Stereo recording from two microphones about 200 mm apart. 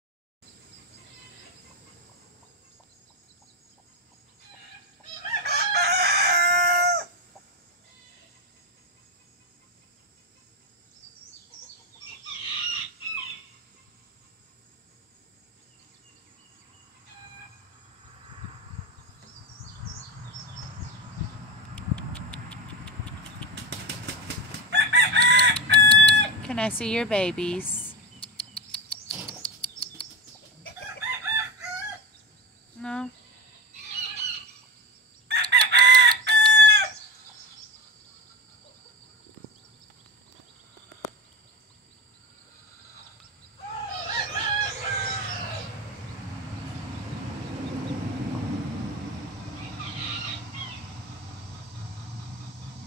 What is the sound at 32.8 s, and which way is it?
Cricket, 5° left (ahead or behind).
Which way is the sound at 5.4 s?
55° right (ahead or behind).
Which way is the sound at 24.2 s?
60° right (ahead or behind).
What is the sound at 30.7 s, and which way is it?
Chicken, 70° left (ahead or behind).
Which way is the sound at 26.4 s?
5° left (ahead or behind).